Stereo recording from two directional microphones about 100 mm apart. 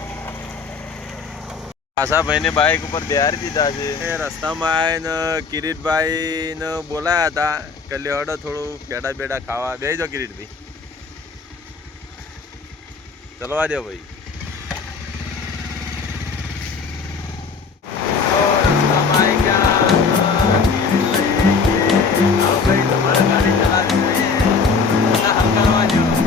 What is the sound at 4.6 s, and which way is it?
Speech, 50° right (ahead or behind).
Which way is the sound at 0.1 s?
25° left (ahead or behind).